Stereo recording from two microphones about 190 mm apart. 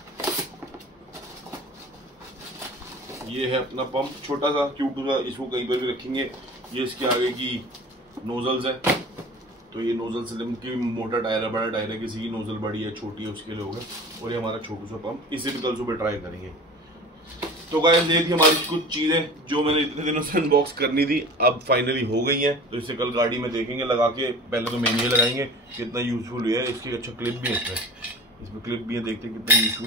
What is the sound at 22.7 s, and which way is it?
A man's voice, 25° right (ahead or behind).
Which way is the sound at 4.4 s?
25° right (ahead or behind).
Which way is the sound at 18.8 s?
20° right (ahead or behind).